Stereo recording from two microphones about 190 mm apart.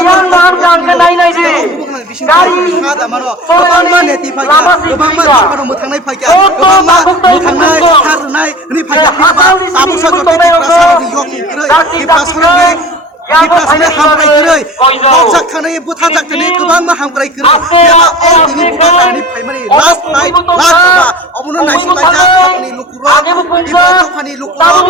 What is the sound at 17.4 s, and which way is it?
Speech, 30° left (ahead or behind).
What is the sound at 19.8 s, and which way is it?
Speech, 5° right (ahead or behind).